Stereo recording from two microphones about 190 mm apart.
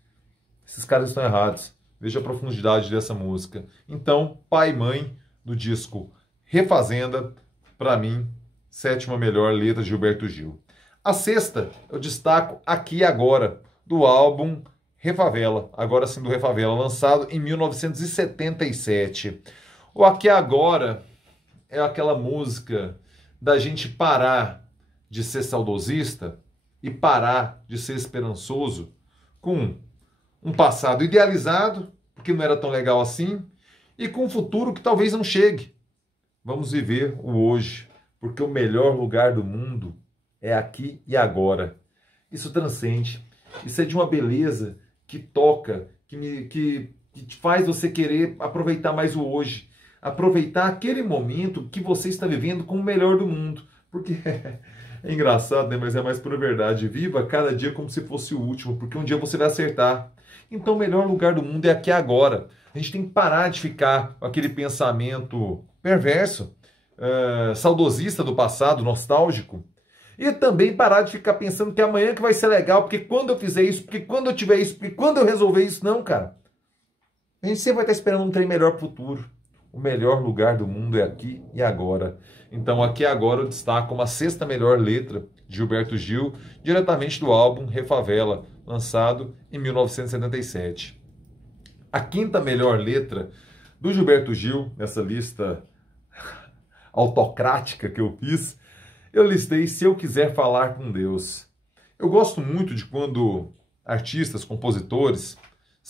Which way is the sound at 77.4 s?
20° left (ahead or behind).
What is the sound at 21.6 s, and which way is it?
Speech, 5° left (ahead or behind).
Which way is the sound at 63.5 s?
Centre (ahead or behind).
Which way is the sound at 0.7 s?
10° left (ahead or behind).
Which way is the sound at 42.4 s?
10° left (ahead or behind).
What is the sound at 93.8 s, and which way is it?
Speech, 10° left (ahead or behind).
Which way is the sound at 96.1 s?
10° left (ahead or behind).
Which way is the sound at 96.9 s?
5° left (ahead or behind).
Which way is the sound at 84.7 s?
5° left (ahead or behind).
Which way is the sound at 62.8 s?
10° left (ahead or behind).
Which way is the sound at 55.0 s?
10° left (ahead or behind).